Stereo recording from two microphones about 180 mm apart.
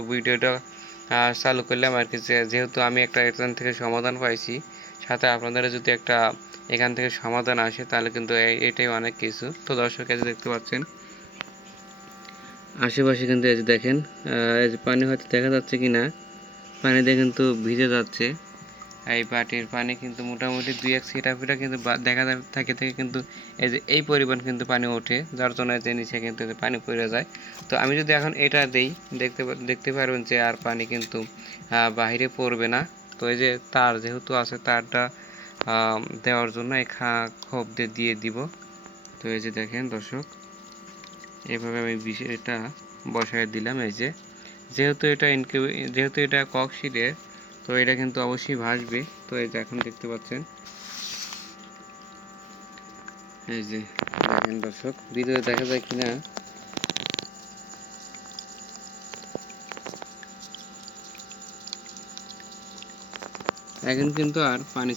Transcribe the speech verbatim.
ভিডিওটা চালু করলাম আর কি, যেহেতু আমি একটা এখান থেকে সমাধান পাইছি, সাথে আপনাদের যদি একটা এখান থেকে সমাধান আসে তাহলে কিন্তু এটাই অনেক কিছু। তো দর্শক এই যে দেখতে পাচ্ছেন আশেপাশে কিন্তু এই যে দেখেন এই যে পানি হয়তো দেখা যাচ্ছে কি না, পানিতে কিন্তু ভিজে যাচ্ছে। এই বাটির পানি কিন্তু মোটামুটি দুই এক ছিটা ফিটা কিন্তু দেখা থাকে থেকে কিন্তু এই যে এই পরিমাণ কিন্তু পানি ওঠে, যার জন্য যে নিচে কিন্তু পানি পড়ে যায়। তো আমি যদি এখন এটা দেই দেখতে দেখতে পারবেন যে আর পানি কিন্তু বাহিরে পড়বে না। তো এই যে তার যেহেতু আছে তারটা দেওয়ার জন্য এই খা খোপ দিয়ে দিয়ে দিব। তো এই যে দেখেন দর্শক এইভাবে আমি এটা বসায় দিলাম। এই যে যেহেতু এটা ইনকিউ যেহেতু এটা ককশিটের, তো এটা কিন্তু অবশ্যই ভাসবে। তো এই যে এখন দেখতে পাচ্ছেন এই যে দেখেন দর্শক ভিডিও দেখা যায় কিনা, এখন কিন্তু আর পানি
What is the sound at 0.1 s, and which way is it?
Speech, 15° left (ahead or behind).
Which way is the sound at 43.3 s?
10° left (ahead or behind).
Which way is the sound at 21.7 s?
15° left (ahead or behind).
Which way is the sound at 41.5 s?
10° left (ahead or behind).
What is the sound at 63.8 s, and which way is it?
Speech, 5° right (ahead or behind).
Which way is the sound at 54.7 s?
10° right (ahead or behind).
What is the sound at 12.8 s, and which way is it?
A man's voice, 5° left (ahead or behind).